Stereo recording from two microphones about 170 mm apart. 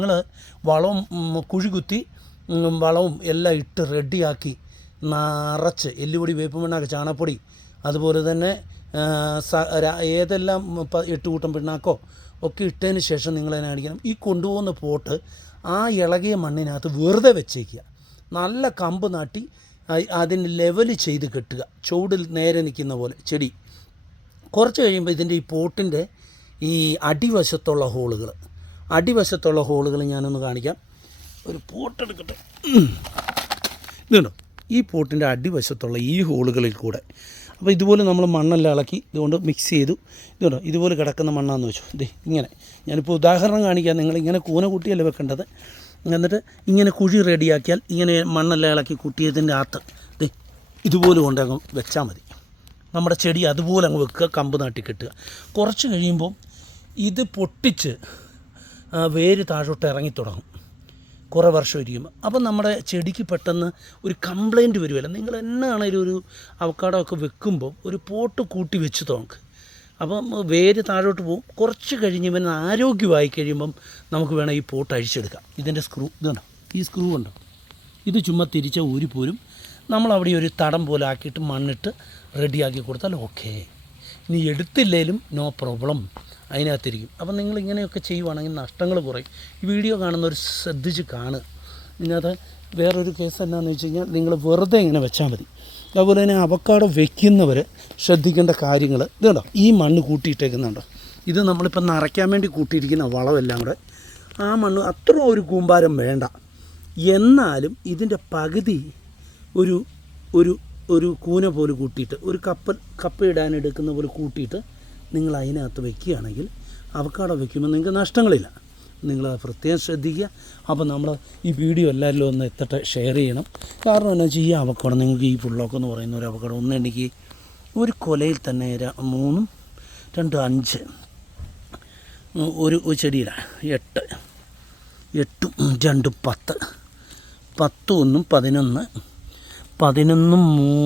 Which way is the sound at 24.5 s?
30° left (ahead or behind).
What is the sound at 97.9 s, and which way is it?
Speech, 30° left (ahead or behind).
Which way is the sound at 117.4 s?
25° left (ahead or behind).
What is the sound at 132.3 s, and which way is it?
Speech, 10° left (ahead or behind).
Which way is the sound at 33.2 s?
Centre (ahead or behind).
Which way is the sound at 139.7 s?
10° left (ahead or behind).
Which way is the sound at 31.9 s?
40° left (ahead or behind).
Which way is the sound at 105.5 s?
20° left (ahead or behind).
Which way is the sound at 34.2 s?
20° left (ahead or behind).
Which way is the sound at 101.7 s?
5° left (ahead or behind).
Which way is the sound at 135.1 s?
20° left (ahead or behind).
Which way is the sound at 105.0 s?
Centre (ahead or behind).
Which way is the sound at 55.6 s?
20° right (ahead or behind).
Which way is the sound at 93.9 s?
30° left (ahead or behind).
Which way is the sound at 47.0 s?
20° left (ahead or behind).